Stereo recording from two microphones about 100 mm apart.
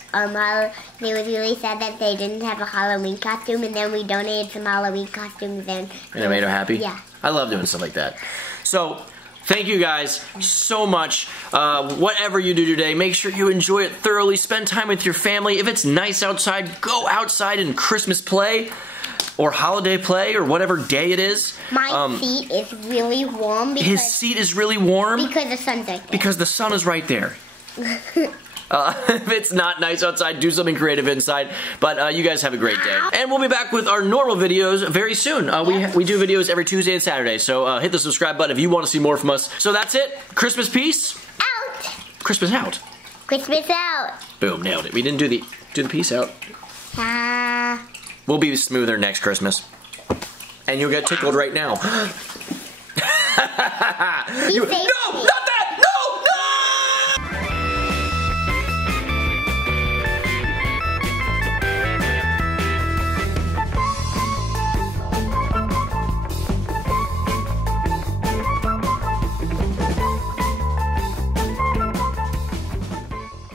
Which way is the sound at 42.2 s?
10° right (ahead or behind).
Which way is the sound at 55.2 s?
25° right (ahead or behind).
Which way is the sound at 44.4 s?
15° right (ahead or behind).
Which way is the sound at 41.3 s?
10° left (ahead or behind).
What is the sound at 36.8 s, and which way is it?
Speech, 15° right (ahead or behind).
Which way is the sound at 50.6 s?
25° right (ahead or behind).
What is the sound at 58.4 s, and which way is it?
Music, centre (ahead or behind).